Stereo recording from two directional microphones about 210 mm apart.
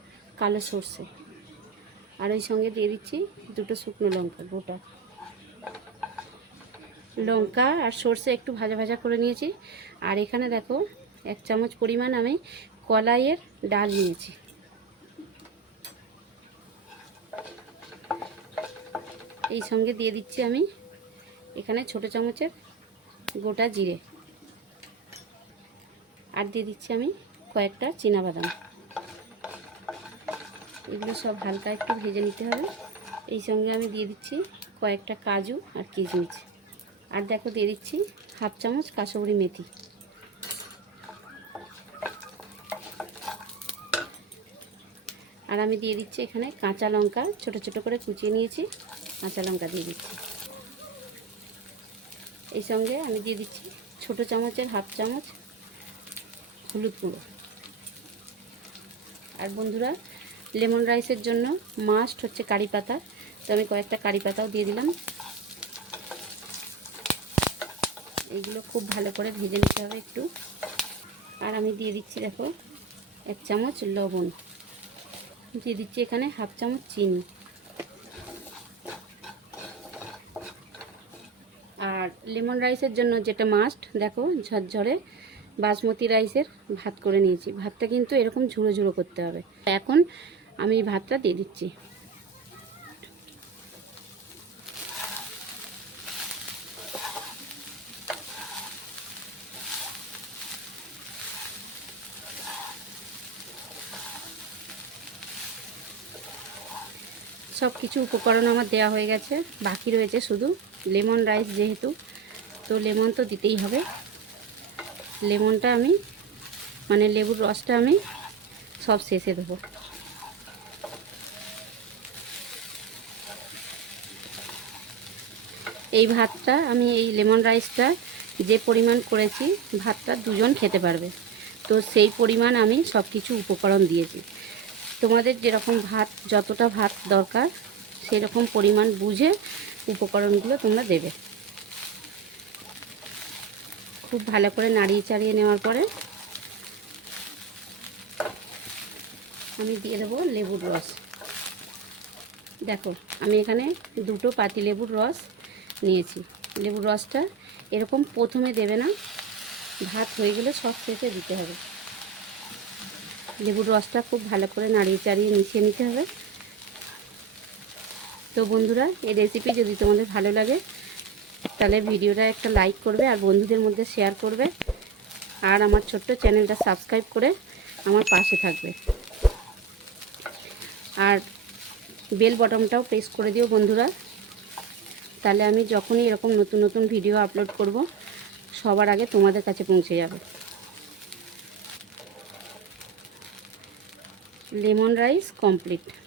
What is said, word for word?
কালো সর্ষে, আর ওই সঙ্গে দিয়ে দিচ্ছি দুটো শুকনো লঙ্কা গোটা। লঙ্কা আর সর্ষে একটু ভাজা ভাজা করে নিয়েছি। আর এখানে দেখো এক চামচ পরিমাণ আমি কলাইয়ের ডাল নিয়েছি। এই সঙ্গে দিয়ে দিচ্ছি আমি এখানে ছোটো চামচের গোটা জিরে, আর দিয়ে দিচ্ছি আমি কয়েকটা চীনাবাদাম। এগুলো সব হালকা একটু ভেজে নিতে হবে। এই সঙ্গে আমি দিয়ে দিচ্ছি কয়েকটা কাজু আর কিশমিশ, আর দেখো দিয়ে দিচ্ছি হাফ চামচ কাসুরি মেথি। আর আমি দিয়ে দিচ্ছি এখানে কাঁচা লঙ্কা ছোট ছোট করে কুচিয়ে নিয়েছি, কাঁচা লঙ্কা দিয়ে দিচ্ছি। এই সঙ্গে আমি দিয়ে দিচ্ছি ছোট চামচের হাফ চামচ হলুদ গুঁড়ো। আর বন্ধুরা, লেমন রাইসের জন্য মাস্ট হচ্ছে কারি পাতা, তো আমি কয়েকটা কারি পাতাও দিয়ে দিলাম। এইগুলো খুব ভালো করে ভেজে নিতে হবে একটু। আর আমি দিয়ে দিচ্ছি দেখো এক চামচ লবণ, দিয়ে দিচ্ছি এখানে হাফ চামচ চিনি। আর লেমন রাইসের জন্য যেটা মাস্ট, দেখো ঝরঝরে বাসমতি রাইসের ভাত করে নিয়েছি। ভাতটা কিন্তু এরকম ঝুড়ো ঝুড়ো করতে হবে। এখন আমি ভাতটা দিয়ে দিচ্ছি। সব কিছু উপকরণ আমার দেওয়া হয়ে গেছে, বাকি রয়েছে শুধু লেমন রাইস, যেহেতু তো লেমন তো দিতেই হবে। লেমনটা আমি মানে লেবুর রসটা আমি সব শেষে দেবো। এই ভাতটা আমি এই লেমন রাইসটা যে পরিমাণ করেছি, ভাতটা দুজন খেতে পারবে, তো সেই পরিমাণ আমি সব কিছু উপকরণ দিয়েছি। তোমাদের যেরকম ভাত যতটা ভাত দরকার সেরকম পরিমাণ বুঝে উপকরণগুলো তোমরা দেবে। খুব ভালো করে নাড়িয়ে চাড়িয়ে নেওয়ার পরে আমি দিয়ে দেবো লেবুর রস। দেখো আমি এখানে দুটো পাতি লেবুর রস নিয়েছি। লেবুর রসটা এরকম প্রথমে দেবে না, ভাত হয়ে গেলে সব শেষে দিতে হবে। লেবুর রসটা খুব ভালো করে নাড়িয়ে চাড়িয়ে মিশিয়ে নিতে হবে। তো বন্ধুরা, এই রেসিপি যদি তোমাদের ভালো লাগে তাহলে ভিডিওটা একটা লাইক করবে আর বন্ধুদের মধ্যে শেয়ার করবে, আর আমার ছোট্ট চ্যানেলটা সাবস্ক্রাইব করে আমার পাশে থাকবে। আর বেল বটনটাও প্রেস করে দিও বন্ধুরা, তাহলে আমি যখনই এরকম নতুন নতুন ভিডিও আপলোড করব সবার আগে তোমাদের কাছে পৌঁছে যাবে। Lemon rice complete.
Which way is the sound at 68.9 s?
55° right (ahead or behind).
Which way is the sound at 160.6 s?
60° right (ahead or behind).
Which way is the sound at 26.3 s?
55° right (ahead or behind).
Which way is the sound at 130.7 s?
55° right (ahead or behind).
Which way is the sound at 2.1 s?
55° right (ahead or behind).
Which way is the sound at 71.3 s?
55° right (ahead or behind).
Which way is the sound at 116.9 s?
55° right (ahead or behind).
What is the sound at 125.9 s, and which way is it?
Speech, 55° right (ahead or behind).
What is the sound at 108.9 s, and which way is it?
Speech, 60° right (ahead or behind).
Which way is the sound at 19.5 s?
55° right (ahead or behind).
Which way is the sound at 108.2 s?
55° right (ahead or behind).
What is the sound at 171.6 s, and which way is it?
Speech, 55° right (ahead or behind).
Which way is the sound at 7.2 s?
55° right (ahead or behind).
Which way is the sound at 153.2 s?
55° right (ahead or behind).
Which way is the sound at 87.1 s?
50° right (ahead or behind).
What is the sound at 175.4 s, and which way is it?
Speech, 55° right (ahead or behind).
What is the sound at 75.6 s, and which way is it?
Speech, 55° right (ahead or behind).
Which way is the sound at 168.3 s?
55° right (ahead or behind).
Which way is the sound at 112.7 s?
55° right (ahead or behind).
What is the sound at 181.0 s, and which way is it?
Speech, 55° right (ahead or behind).